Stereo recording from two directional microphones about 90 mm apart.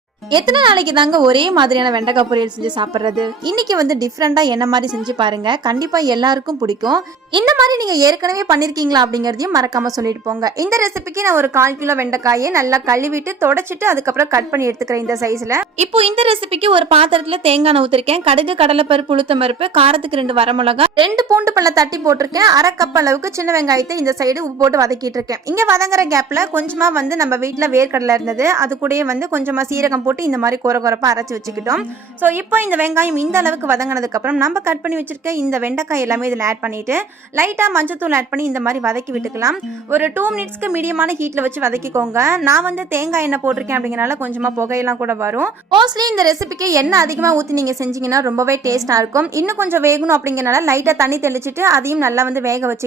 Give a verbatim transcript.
எத்தனை நாளைக்கு தாங்க ஒரே மாதிரியான வெண்டைக்காய் பொரியல் செஞ்சு சாப்பிட்றது? இன்னைக்கு வந்து டிஃப்ரெண்டா என்ன மாதிரி செஞ்சு பாருங்க, கண்டிப்பா எல்லாருக்கும் பிடிக்கும். இந்த மாதிரி நீங்க ஏற்கனவே பண்ணிருக்கீங்களா அப்படிங்கறதையும் மறக்காம சொல்லிட்டு போங்க. இந்த ரெசிபிக்கு நான் ஒரு கால் கிலோ வெண்டைக்காயை நல்லா கழுவிட்டு தொடச்சிட்டு அதுக்கப்புறம் கட் பண்ணி எடுத்துக்கிறேன் இந்த சைஸ்ல. இப்போ இந்த ரெசிபிக்கு ஒரு பாத்திரத்துல தேங்காய் ஊத்திருக்கேன், கடுகு, கடலை பருப்பு, உளுத்தம் பருப்பு, காரத்துக்கு ரெண்டு வரமிளகா, ரெண்டு பூண்டு பல்ல தட்டி போட்டிருக்கேன், அரை கப் அளவுக்கு சின்ன வெங்காயத்தை இந்த சைடு உப்பு போட்டு வதக்கிட்டு இருக்கேன். இங்க வதங்குற கேப்ல கொஞ்சமா வந்து நம்ம வீட்டுல வேர்க்கடலை இருந்தது, அது கூட வந்து கொஞ்சமா சீரகம் போட்டு இந்த மாதிரி கோர கோரப்பா அரைச்சு வச்சுக்கிட்டோம். ஸோ இப்போ இந்த வெங்காயம் இந்த அளவுக்கு வதங்கினதுக்கு அப்புறம் நம்ம கட் பண்ணி வச்சிருக்க இந்த வெண்டைக்காய் எல்லாமே இதில் ஆட் பண்ணிட்டு லைட்டா மஞ்சத்தூள் ஆட் பண்ணி இந்த மாதிரி வதக்கி விட்டுக்கலாம். ஒரு டூ மினிட்ஸ்க்கு மீடியமான ஹீட்ல வச்சு வதக்கிக்கோங்க. நான் வந்து தேங்காய் எண்ணெய் போட்டிருக்கேன் அப்படிங்கறனால கொஞ்சமா புகையெல்லாம் கூட வரும். மோஸ்ட்லி இந்த ரெசிபிக்கு எண்ணெய் அதிகமா ஊற்றி நீங்க செஞ்சீங்கன்னா ரொம்பவே டேஸ்டா இருக்கும். இன்னும் கொஞ்சம் வேகணும் அப்படிங்கறனால லைட்டா தண்ணி தெளிச்சுட்டு அதையும் நல்லா வந்து வேக வச்சு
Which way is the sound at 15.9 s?
90° right.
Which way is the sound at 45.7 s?
55° right (ahead or behind).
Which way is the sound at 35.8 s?
30° right (ahead or behind).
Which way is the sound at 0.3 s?
60° right (ahead or behind).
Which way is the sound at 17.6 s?
90° right.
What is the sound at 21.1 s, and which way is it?
A woman's voice, 40° right (ahead or behind).